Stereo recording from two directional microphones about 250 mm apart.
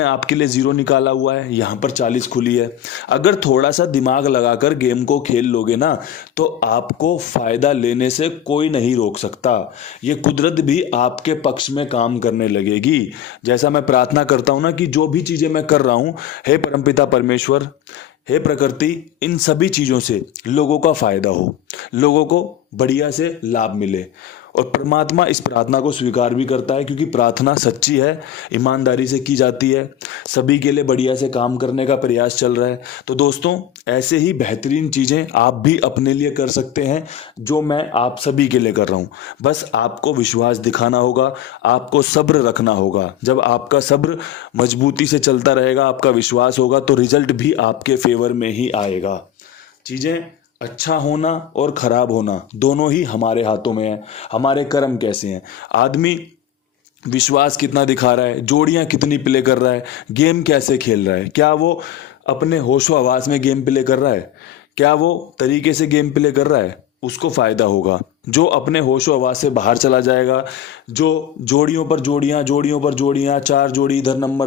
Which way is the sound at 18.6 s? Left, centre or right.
Left.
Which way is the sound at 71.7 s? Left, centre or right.
Left.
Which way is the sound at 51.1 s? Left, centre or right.
Left.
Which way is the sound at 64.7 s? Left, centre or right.
Left.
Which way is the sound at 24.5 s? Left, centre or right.
Left.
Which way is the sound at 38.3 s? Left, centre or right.
Left.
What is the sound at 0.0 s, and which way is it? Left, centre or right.
A man's voice, left.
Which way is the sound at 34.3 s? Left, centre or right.
Left.